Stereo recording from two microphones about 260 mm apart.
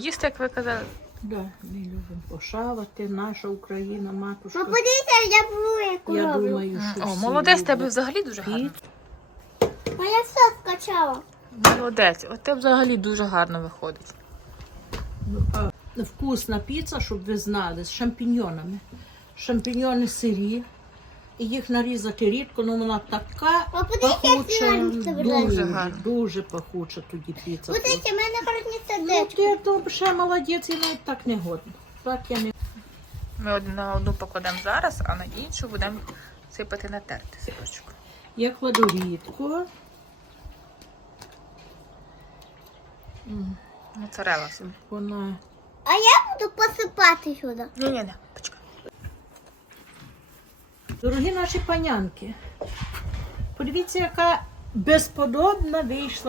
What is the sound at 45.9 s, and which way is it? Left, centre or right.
A child's voice, centre.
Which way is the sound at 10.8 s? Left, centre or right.
Centre.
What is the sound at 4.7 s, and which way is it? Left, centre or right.
A woman's voice, centre.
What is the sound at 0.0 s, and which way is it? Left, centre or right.
A woman's voice, centre.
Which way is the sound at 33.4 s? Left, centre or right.
Centre.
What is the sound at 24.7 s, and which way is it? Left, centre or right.
A man's voice, centre.